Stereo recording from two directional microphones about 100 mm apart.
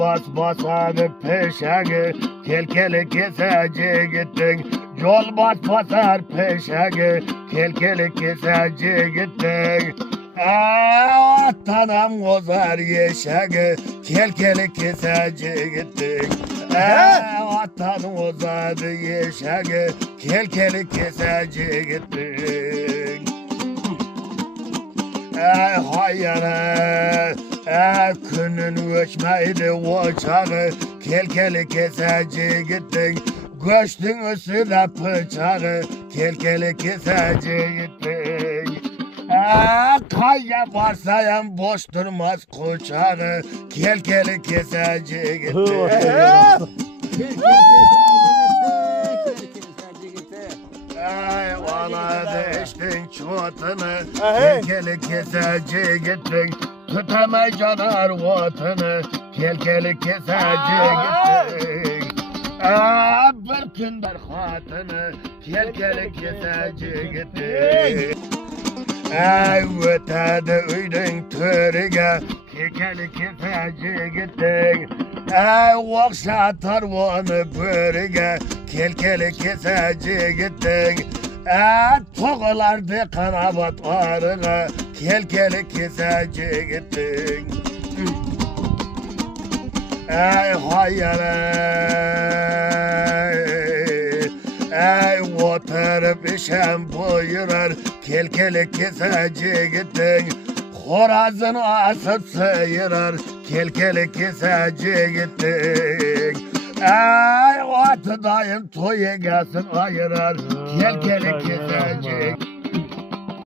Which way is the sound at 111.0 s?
35° right (ahead or behind).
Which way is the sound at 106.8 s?
20° right (ahead or behind).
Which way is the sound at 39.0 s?
90° right.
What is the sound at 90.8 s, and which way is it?
Music, 35° right (ahead or behind).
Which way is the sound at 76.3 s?
20° right (ahead or behind).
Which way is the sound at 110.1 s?
50° right (ahead or behind).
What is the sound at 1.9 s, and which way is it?
Music, 20° right (ahead or behind).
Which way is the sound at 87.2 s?
20° right (ahead or behind).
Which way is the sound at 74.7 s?
20° right (ahead or behind).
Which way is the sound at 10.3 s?
30° right (ahead or behind).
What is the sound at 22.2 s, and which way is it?
Music, 35° right (ahead or behind).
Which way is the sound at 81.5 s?
35° right (ahead or behind).